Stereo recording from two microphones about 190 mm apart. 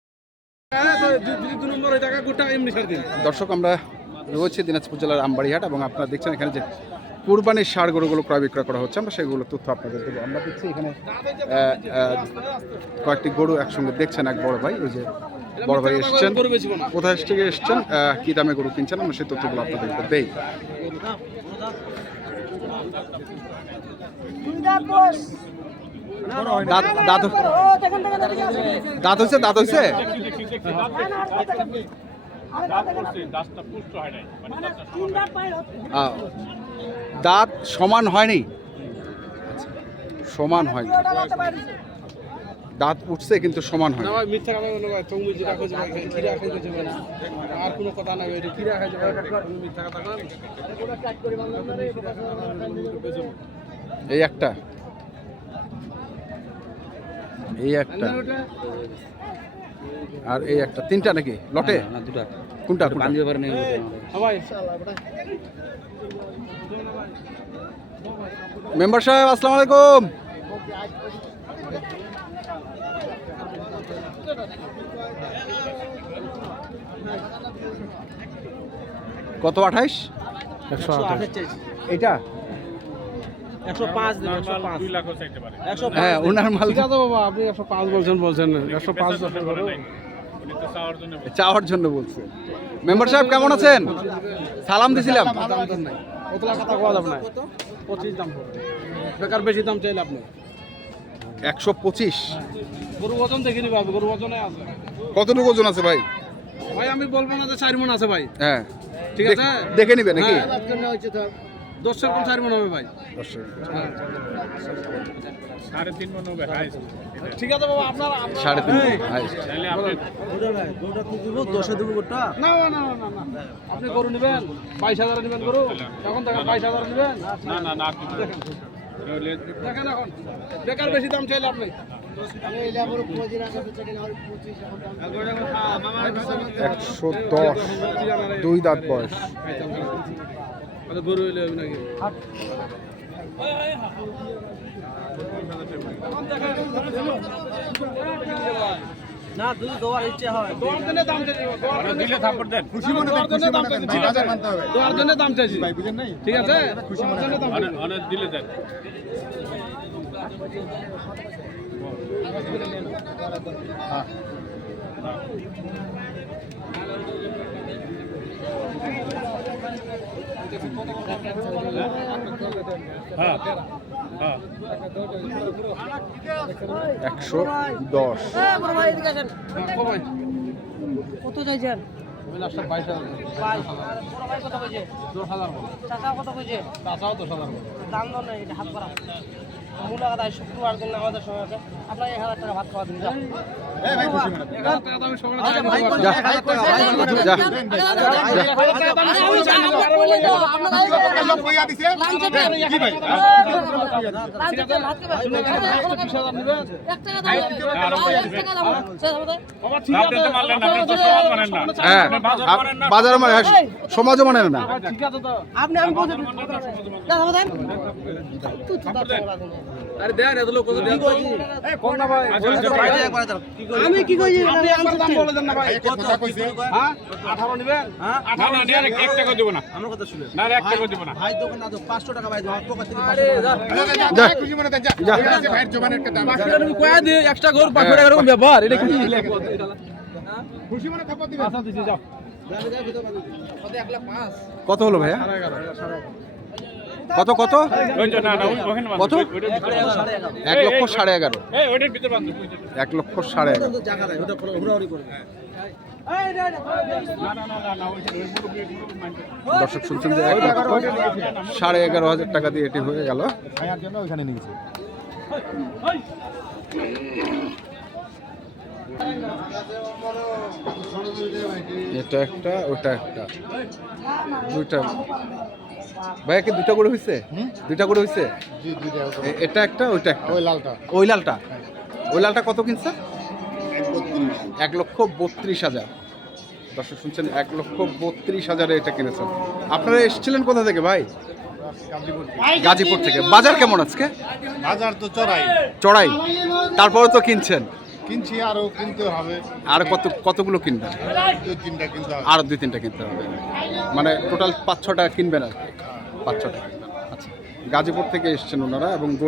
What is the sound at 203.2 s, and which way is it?
Speech, 15° right (ahead or behind).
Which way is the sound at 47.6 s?
50° right (ahead or behind).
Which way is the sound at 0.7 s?
70° left (ahead or behind).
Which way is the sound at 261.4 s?
5° right (ahead or behind).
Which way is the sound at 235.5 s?
55° right (ahead or behind).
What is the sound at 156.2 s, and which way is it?
Speech, 55° left (ahead or behind).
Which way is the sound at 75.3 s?
55° right (ahead or behind).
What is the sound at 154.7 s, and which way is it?
Speech, 60° left (ahead or behind).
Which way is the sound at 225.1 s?
15° left (ahead or behind).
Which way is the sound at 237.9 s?
65° left (ahead or behind).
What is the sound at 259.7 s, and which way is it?
Speech, centre (ahead or behind).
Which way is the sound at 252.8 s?
5° left (ahead or behind).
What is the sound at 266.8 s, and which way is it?
Speech, 50° right (ahead or behind).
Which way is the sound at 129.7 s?
65° left (ahead or behind).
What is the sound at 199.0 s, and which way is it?
Speech, 40° right (ahead or behind).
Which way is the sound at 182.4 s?
30° left (ahead or behind).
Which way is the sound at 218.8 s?
55° right (ahead or behind).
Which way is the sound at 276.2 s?
5° right (ahead or behind).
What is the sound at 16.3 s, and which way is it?
A man's voice, 55° right (ahead or behind).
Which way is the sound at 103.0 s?
50° left (ahead or behind).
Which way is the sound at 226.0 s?
45° right (ahead or behind).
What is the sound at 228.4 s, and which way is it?
A man's voice, 50° right (ahead or behind).